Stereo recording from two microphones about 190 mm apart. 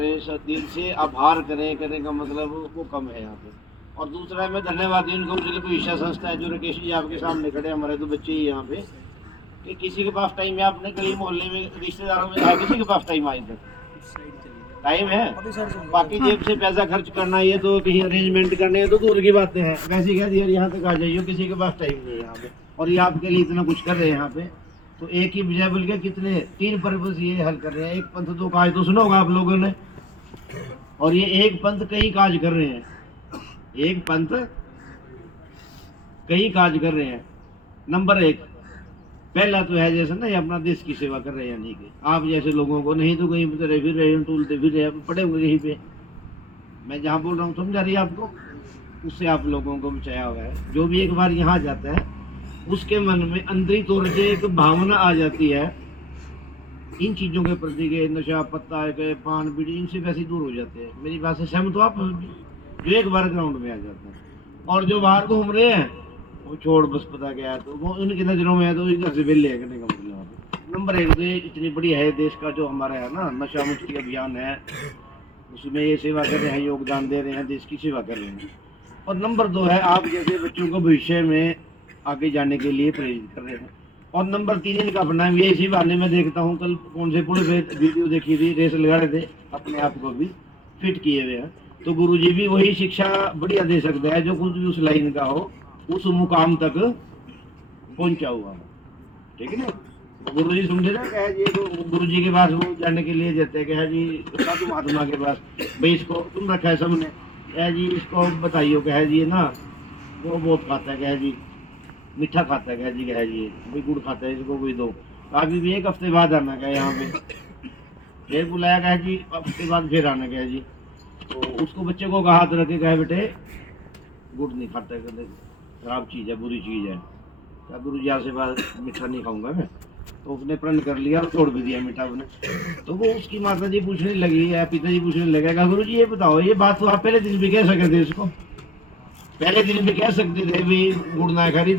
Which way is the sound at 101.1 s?
20° left (ahead or behind).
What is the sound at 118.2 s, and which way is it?
A man's voice, 45° left (ahead or behind).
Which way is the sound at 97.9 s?
40° left (ahead or behind).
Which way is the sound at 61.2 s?
40° left (ahead or behind).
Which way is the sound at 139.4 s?
40° left (ahead or behind).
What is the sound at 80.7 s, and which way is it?
A man's voice, 40° left (ahead or behind).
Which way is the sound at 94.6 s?
40° left (ahead or behind).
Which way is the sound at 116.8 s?
70° left (ahead or behind).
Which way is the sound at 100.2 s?
40° left (ahead or behind).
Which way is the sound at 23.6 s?
35° left (ahead or behind).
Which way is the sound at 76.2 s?
70° left (ahead or behind).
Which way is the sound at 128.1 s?
40° left (ahead or behind).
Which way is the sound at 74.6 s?
70° left (ahead or behind).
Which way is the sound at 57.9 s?
40° left (ahead or behind).